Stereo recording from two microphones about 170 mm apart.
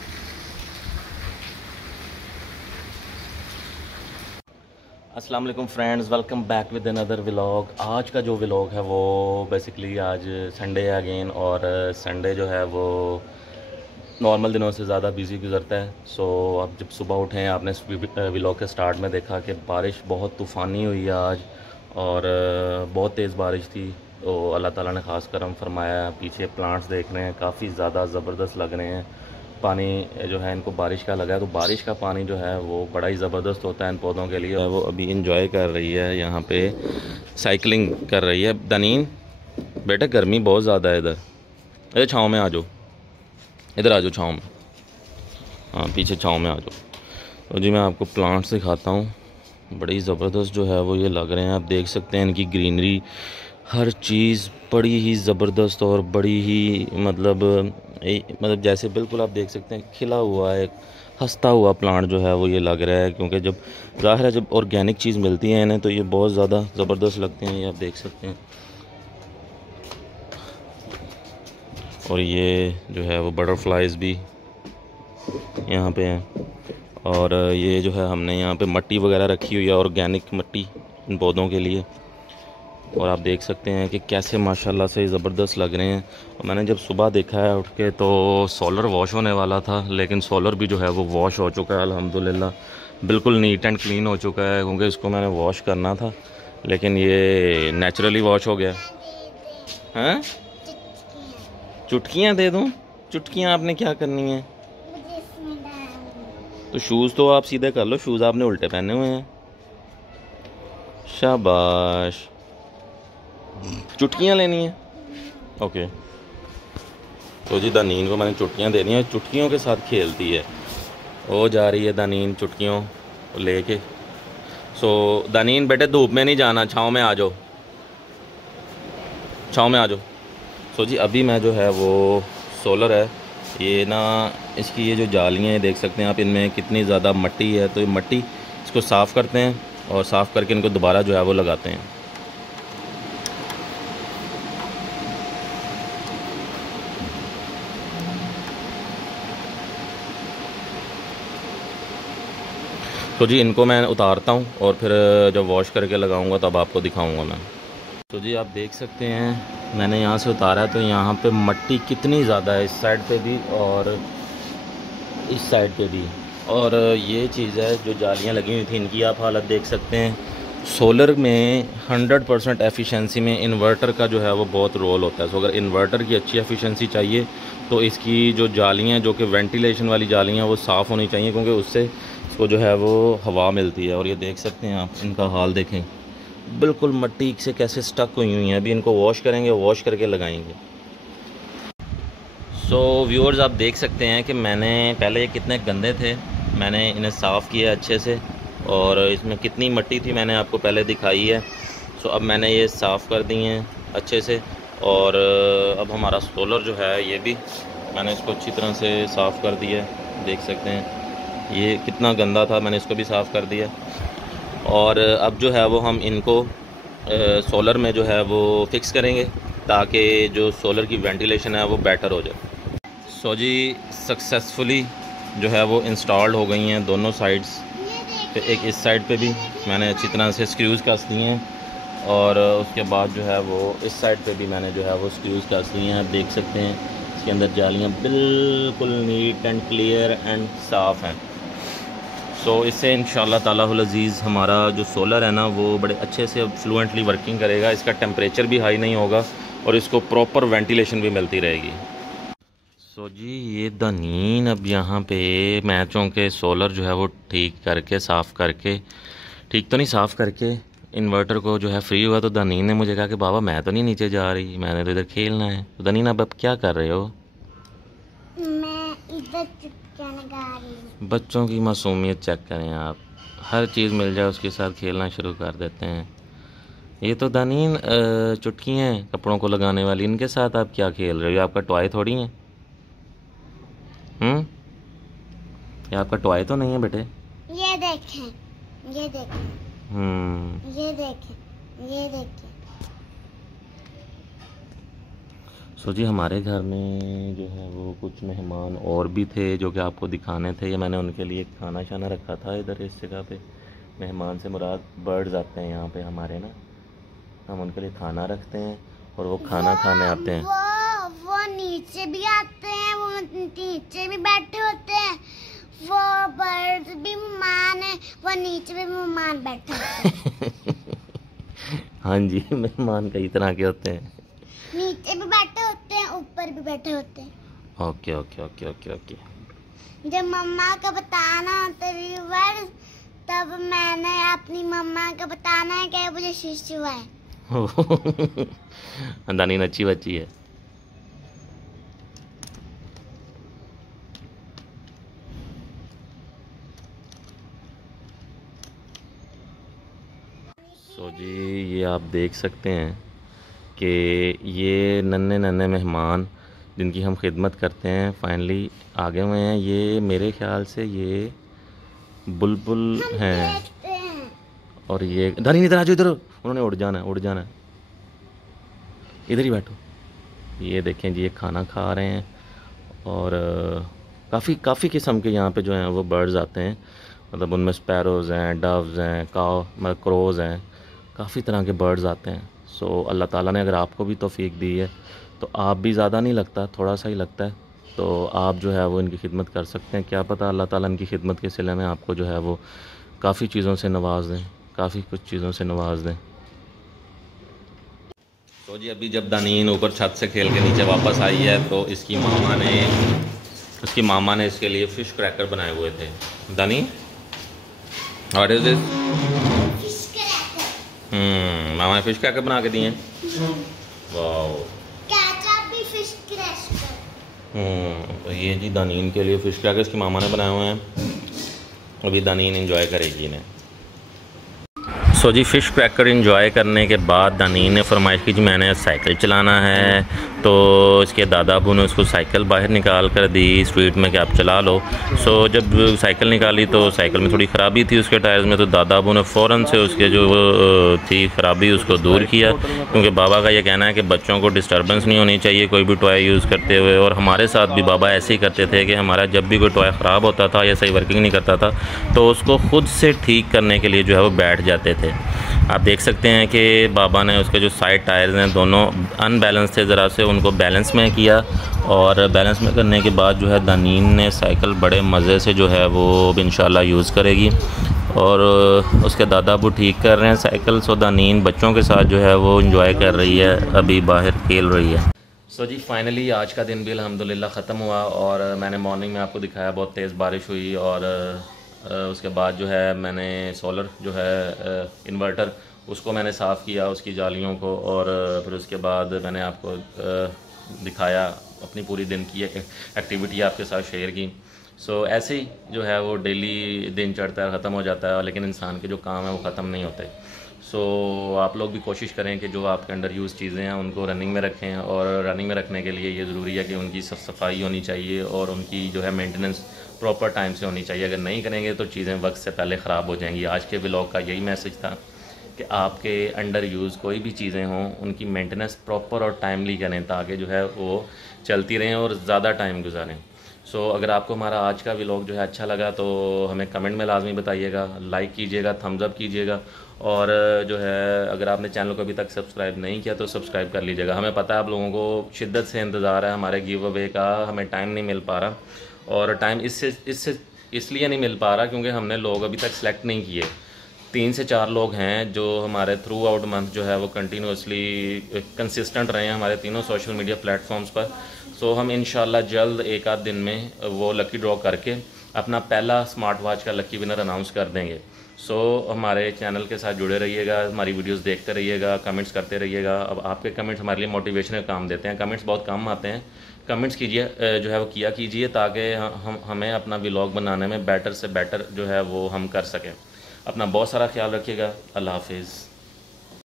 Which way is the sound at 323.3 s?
5° right (ahead or behind).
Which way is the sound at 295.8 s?
10° left (ahead or behind).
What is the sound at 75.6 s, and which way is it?
Speech, 10° left (ahead or behind).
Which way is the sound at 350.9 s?
Centre (ahead or behind).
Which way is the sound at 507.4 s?
5° right (ahead or behind).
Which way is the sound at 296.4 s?
25° left (ahead or behind).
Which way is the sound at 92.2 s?
20° right (ahead or behind).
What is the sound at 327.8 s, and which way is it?
A man's voice, 5° left (ahead or behind).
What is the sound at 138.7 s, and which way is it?
Speech, centre (ahead or behind).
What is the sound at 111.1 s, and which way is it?
Speech, centre (ahead or behind).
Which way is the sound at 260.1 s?
20° right (ahead or behind).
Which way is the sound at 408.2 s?
Centre (ahead or behind).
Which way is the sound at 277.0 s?
Centre (ahead or behind).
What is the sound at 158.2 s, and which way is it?
Speech, 5° left (ahead or behind).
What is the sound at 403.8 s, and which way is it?
A man's voice, centre (ahead or behind).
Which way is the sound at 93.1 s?
5° right (ahead or behind).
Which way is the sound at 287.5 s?
5° right (ahead or behind).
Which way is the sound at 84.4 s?
15° right (ahead or behind).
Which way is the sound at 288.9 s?
10° left (ahead or behind).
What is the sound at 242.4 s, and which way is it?
A man's voice, 10° right (ahead or behind).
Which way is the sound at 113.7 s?
5° left (ahead or behind).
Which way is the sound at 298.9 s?
10° left (ahead or behind).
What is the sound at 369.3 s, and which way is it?
Speech, centre (ahead or behind).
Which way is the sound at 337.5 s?
Centre (ahead or behind).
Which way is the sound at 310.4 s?
15° right (ahead or behind).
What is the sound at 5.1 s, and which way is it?
A man's voice, 5° left (ahead or behind).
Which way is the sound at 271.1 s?
5° right (ahead or behind).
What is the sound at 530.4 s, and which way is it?
Speech, centre (ahead or behind).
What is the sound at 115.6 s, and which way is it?
A man's voice, 10° right (ahead or behind).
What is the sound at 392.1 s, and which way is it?
A man's voice, 5° right (ahead or behind).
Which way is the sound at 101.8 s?
Centre (ahead or behind).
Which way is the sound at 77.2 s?
10° right (ahead or behind).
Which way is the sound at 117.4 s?
Centre (ahead or behind).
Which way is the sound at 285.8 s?
5° left (ahead or behind).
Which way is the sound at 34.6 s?
20° right (ahead or behind).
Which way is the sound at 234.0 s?
20° left (ahead or behind).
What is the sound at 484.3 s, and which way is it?
Speech, centre (ahead or behind).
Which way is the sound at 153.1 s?
Centre (ahead or behind).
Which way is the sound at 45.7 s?
5° right (ahead or behind).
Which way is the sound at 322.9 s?
15° left (ahead or behind).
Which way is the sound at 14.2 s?
5° left (ahead or behind).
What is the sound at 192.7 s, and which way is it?
Speech, 5° right (ahead or behind).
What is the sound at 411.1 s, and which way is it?
A man's voice, 5° right (ahead or behind).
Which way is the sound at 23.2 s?
5° left (ahead or behind).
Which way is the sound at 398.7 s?
Centre (ahead or behind).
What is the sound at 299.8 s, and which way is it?
Speech, 5° left (ahead or behind).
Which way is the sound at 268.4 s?
10° left (ahead or behind).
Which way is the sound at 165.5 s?
30° left (ahead or behind).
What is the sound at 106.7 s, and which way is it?
Speech, 5° right (ahead or behind).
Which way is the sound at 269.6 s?
15° left (ahead or behind).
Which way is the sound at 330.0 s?
5° left (ahead or behind).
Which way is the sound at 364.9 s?
5° right (ahead or behind).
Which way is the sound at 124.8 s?
Centre (ahead or behind).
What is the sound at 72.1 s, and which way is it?
Speech, centre (ahead or behind).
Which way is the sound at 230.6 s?
15° right (ahead or behind).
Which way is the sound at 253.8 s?
Centre (ahead or behind).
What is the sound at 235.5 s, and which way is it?
Speech, 35° left (ahead or behind).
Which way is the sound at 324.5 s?
5° left (ahead or behind).